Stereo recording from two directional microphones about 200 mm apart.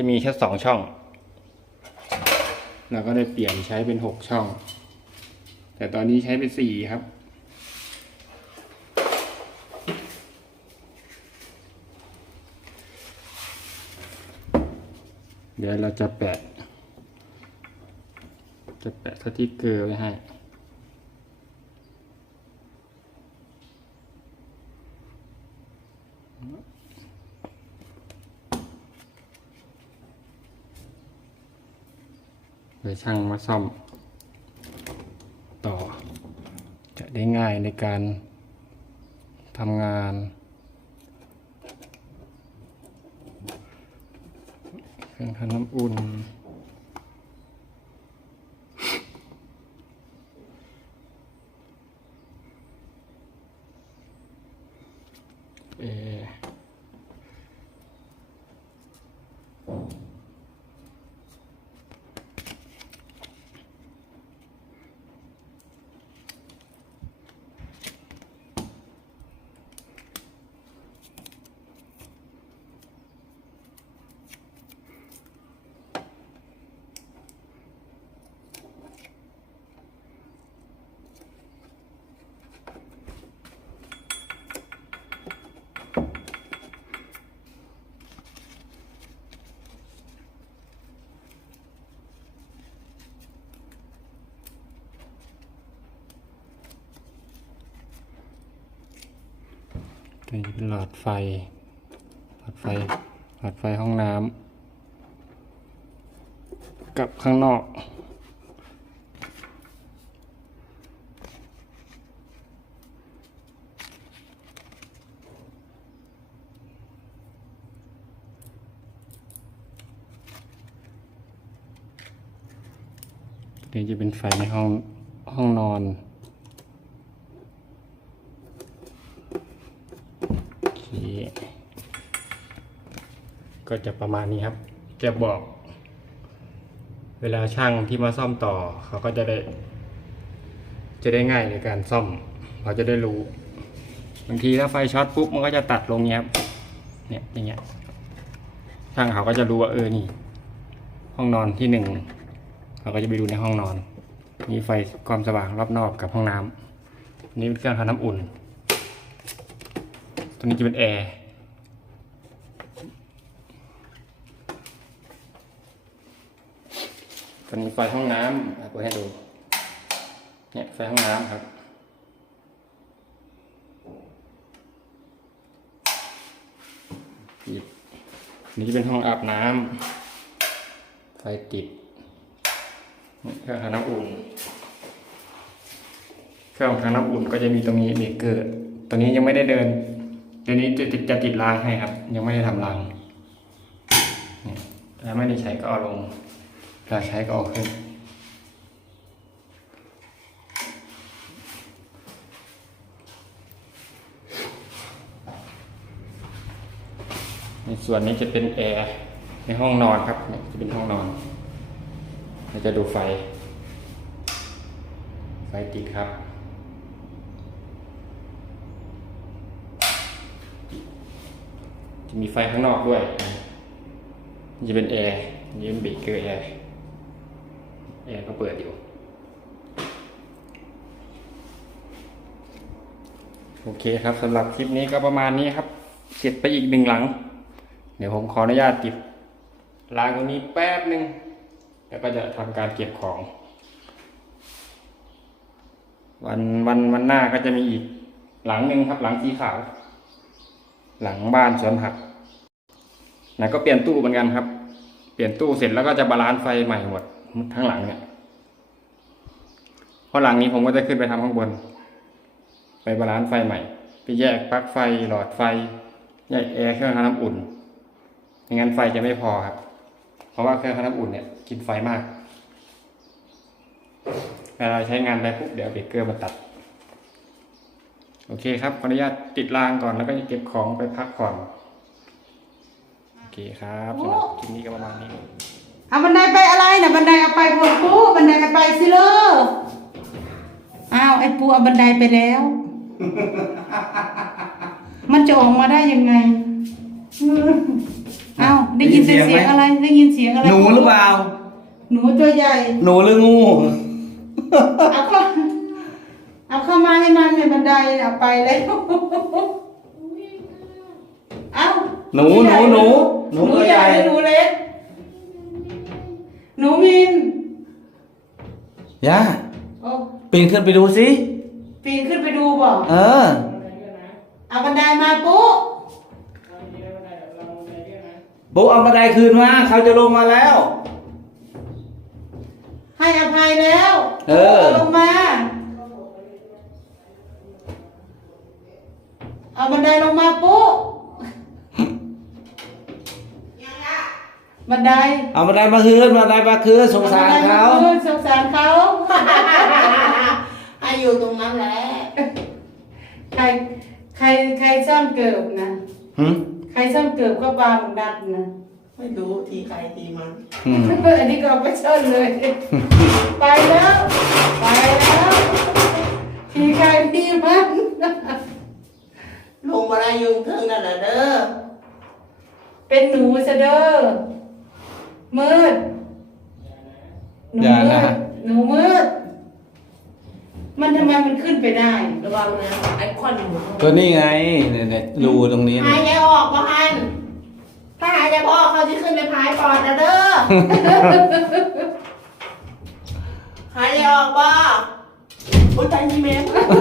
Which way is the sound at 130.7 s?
Centre (ahead or behind).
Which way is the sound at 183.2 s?
5° right (ahead or behind).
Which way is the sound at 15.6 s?
15° left (ahead or behind).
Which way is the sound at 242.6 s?
5° right (ahead or behind).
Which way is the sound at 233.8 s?
20° right (ahead or behind).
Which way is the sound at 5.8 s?
Centre (ahead or behind).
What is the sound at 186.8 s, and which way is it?
Speech, 5° left (ahead or behind).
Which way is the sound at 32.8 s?
20° left (ahead or behind).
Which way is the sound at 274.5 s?
10° right (ahead or behind).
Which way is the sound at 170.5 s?
20° right (ahead or behind).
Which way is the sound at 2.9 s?
Centre (ahead or behind).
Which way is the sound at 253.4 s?
5° left (ahead or behind).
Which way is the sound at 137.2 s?
5° left (ahead or behind).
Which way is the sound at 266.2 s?
15° left (ahead or behind).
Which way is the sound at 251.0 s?
10° left (ahead or behind).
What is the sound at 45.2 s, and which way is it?
Speech, 5° left (ahead or behind).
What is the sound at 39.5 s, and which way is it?
Speech, 10° left (ahead or behind).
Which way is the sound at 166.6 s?
30° left (ahead or behind).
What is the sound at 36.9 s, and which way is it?
Speech, 10° left (ahead or behind).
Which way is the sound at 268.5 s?
15° left (ahead or behind).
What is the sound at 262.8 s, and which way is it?
A man's voice, 10° right (ahead or behind).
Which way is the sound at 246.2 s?
Centre (ahead or behind).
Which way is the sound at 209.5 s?
45° right (ahead or behind).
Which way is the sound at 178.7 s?
35° right (ahead or behind).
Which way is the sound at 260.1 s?
5° left (ahead or behind).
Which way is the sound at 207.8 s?
30° right (ahead or behind).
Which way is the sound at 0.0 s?
Centre (ahead or behind).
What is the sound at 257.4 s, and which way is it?
Speech, 10° right (ahead or behind).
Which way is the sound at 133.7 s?
5° left (ahead or behind).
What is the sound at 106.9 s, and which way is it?
Speech, centre (ahead or behind).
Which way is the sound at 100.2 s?
Centre (ahead or behind).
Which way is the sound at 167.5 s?
20° right (ahead or behind).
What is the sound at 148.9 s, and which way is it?
Speech, 5° left (ahead or behind).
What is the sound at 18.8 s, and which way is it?
Speech, 20° left (ahead or behind).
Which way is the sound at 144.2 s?
Centre (ahead or behind).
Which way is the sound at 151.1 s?
5° left (ahead or behind).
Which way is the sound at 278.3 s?
Centre (ahead or behind).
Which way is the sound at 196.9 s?
Centre (ahead or behind).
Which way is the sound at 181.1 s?
20° right (ahead or behind).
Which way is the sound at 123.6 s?
Centre (ahead or behind).